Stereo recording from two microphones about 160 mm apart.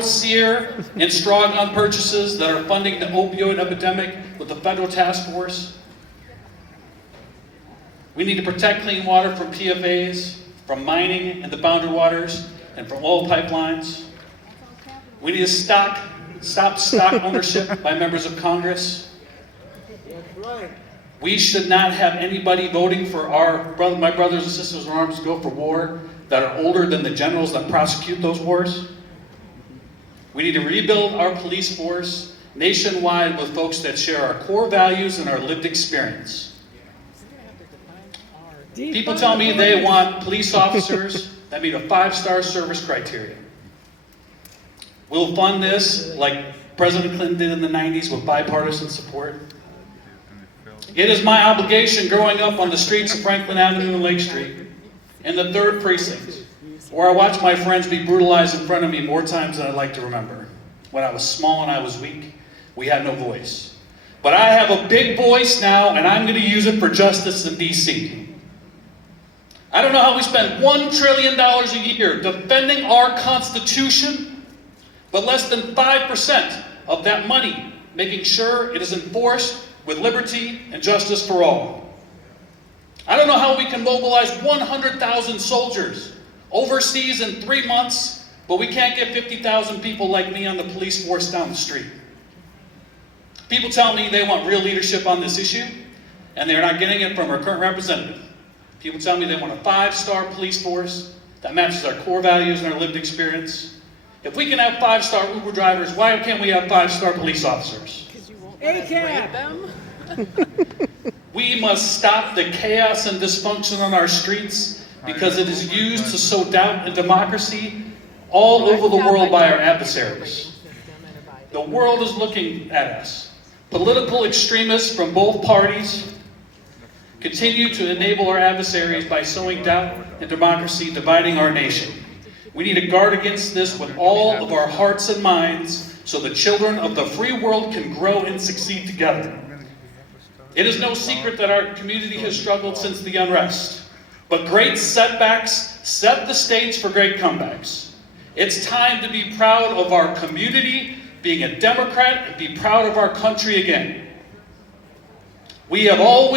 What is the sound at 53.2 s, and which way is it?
A man's voice, 60° right (ahead or behind).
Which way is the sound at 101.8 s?
60° right (ahead or behind).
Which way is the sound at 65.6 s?
55° right (ahead or behind).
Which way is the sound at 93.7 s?
55° right (ahead or behind).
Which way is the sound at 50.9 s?
60° right (ahead or behind).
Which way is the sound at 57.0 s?
55° right (ahead or behind).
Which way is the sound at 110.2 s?
30° right (ahead or behind).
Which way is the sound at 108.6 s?
90° left.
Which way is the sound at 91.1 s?
45° right (ahead or behind).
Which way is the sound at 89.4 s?
55° right (ahead or behind).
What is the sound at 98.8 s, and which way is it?
A man's voice, 55° right (ahead or behind).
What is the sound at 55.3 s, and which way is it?
Speech, 50° right (ahead or behind).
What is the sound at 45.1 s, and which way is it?
A man's voice, 50° right (ahead or behind).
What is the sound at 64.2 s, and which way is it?
A man's voice, 55° right (ahead or behind).